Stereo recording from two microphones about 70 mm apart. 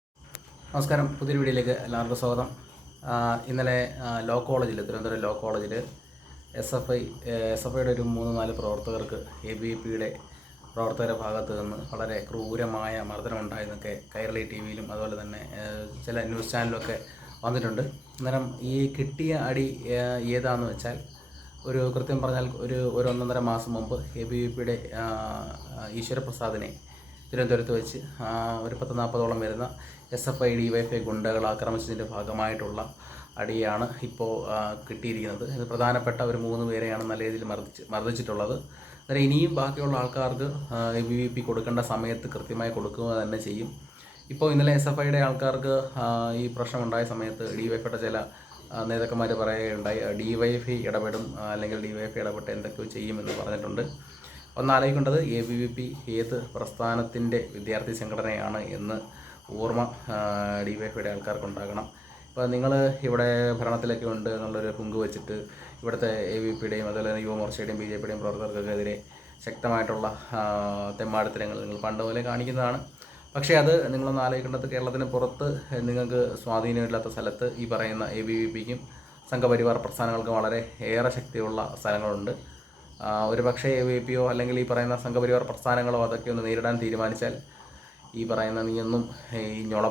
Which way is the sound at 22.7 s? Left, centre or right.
Right.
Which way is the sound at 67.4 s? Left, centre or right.
Right.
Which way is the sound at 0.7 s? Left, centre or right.
Right.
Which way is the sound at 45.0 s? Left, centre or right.
Centre.